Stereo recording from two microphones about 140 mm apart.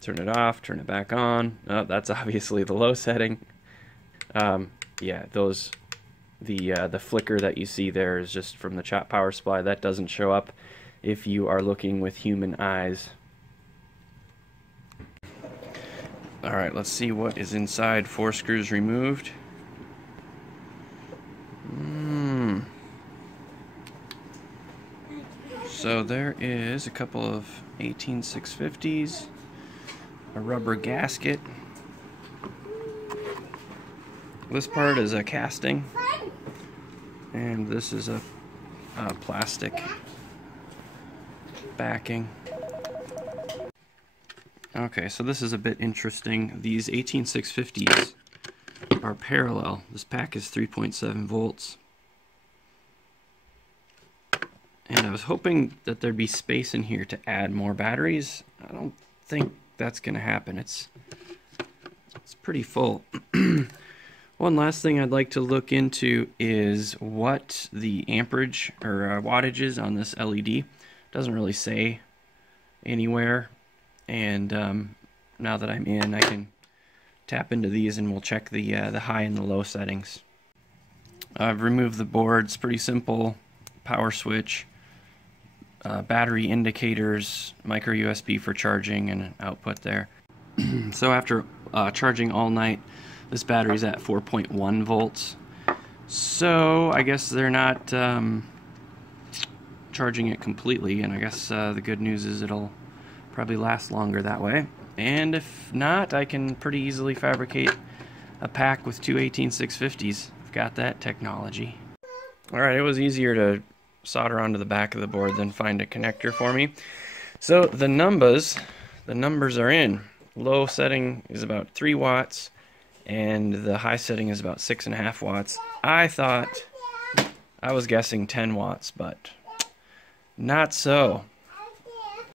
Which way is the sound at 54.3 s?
Centre (ahead or behind).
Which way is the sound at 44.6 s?
5° right (ahead or behind).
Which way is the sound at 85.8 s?
5° right (ahead or behind).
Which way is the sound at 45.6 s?
20° right (ahead or behind).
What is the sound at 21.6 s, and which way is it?
Vehicle, centre (ahead or behind).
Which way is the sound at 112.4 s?
15° right (ahead or behind).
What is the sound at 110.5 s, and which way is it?
Speech, centre (ahead or behind).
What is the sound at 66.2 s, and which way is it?
Speech, centre (ahead or behind).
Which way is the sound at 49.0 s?
Centre (ahead or behind).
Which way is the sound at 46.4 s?
Centre (ahead or behind).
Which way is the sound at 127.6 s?
5° right (ahead or behind).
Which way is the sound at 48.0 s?
Centre (ahead or behind).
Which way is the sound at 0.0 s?
5° left (ahead or behind).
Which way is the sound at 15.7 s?
Centre (ahead or behind).